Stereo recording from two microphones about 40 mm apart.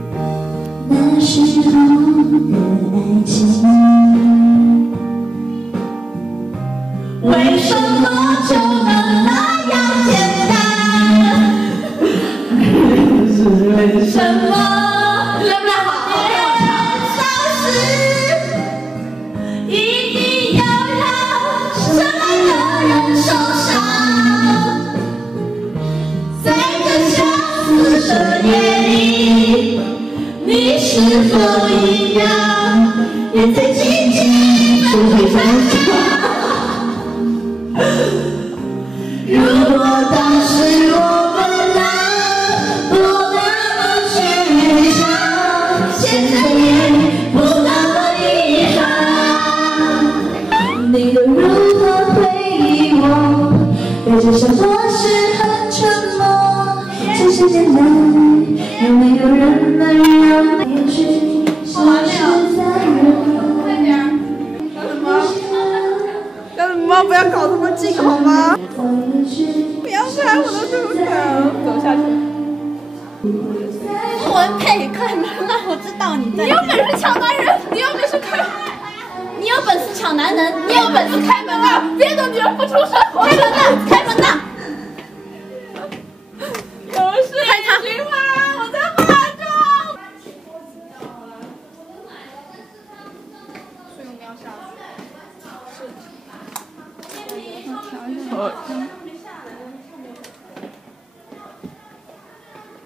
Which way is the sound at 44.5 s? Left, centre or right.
Centre.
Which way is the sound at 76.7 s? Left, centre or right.
Centre.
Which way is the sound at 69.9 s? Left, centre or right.
Centre.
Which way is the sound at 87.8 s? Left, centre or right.
Centre.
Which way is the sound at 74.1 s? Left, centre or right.
Centre.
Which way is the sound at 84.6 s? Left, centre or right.
Centre.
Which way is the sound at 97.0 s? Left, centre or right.
Centre.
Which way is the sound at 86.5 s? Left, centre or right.
Centre.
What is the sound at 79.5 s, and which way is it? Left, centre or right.
A woman's voice, centre.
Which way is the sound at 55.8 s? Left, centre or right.
Centre.